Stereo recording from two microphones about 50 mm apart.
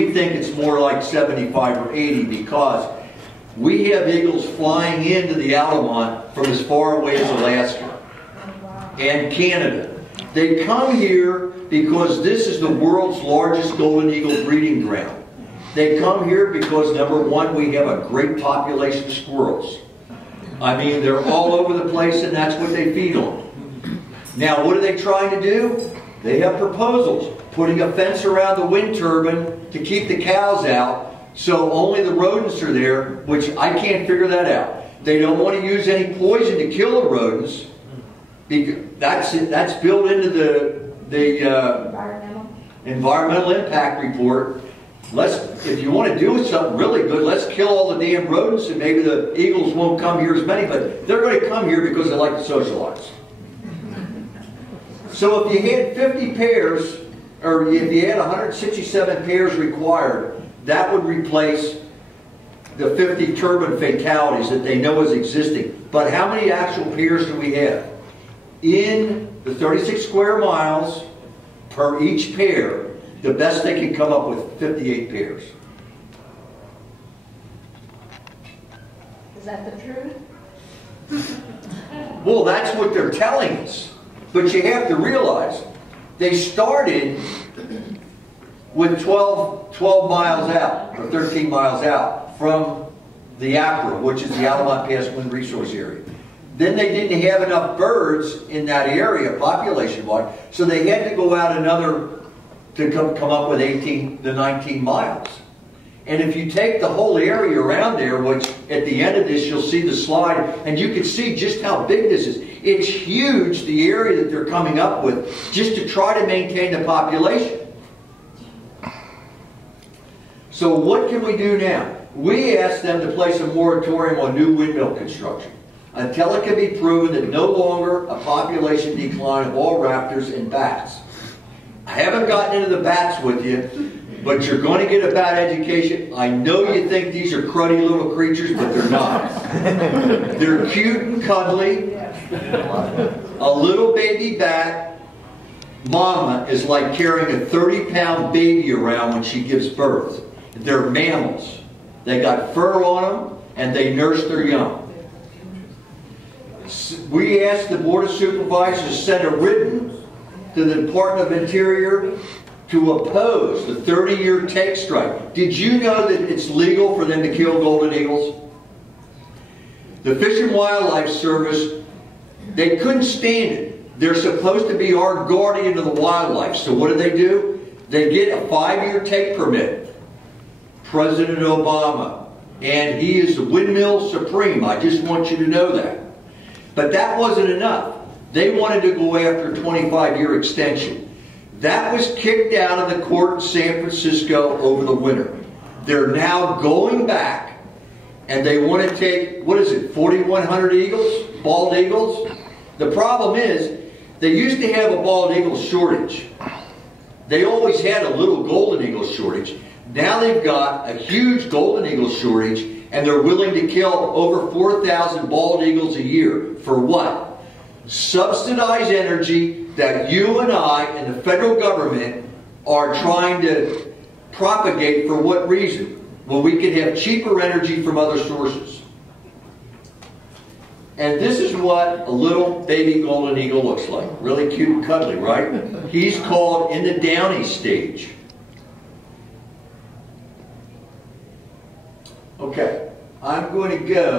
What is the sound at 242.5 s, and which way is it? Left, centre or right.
A man's voice, centre.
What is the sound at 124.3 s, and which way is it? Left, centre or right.
A man's voice, centre.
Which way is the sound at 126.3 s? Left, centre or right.
Centre.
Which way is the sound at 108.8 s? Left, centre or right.
Left.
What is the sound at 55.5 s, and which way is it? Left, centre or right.
A man's voice, left.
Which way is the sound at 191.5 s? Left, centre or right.
Left.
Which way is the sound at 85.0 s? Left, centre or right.
Left.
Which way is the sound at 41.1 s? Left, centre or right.
Left.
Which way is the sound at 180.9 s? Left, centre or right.
Left.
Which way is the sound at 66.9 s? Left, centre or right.
Left.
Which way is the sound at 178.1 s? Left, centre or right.
Left.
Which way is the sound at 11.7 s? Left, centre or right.
Left.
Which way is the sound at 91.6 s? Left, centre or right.
Left.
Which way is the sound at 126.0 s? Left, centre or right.
Left.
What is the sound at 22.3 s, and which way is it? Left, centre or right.
Speech, left.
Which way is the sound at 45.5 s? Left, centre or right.
Left.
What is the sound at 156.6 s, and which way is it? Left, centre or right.
A man's voice, left.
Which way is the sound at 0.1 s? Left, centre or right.
Left.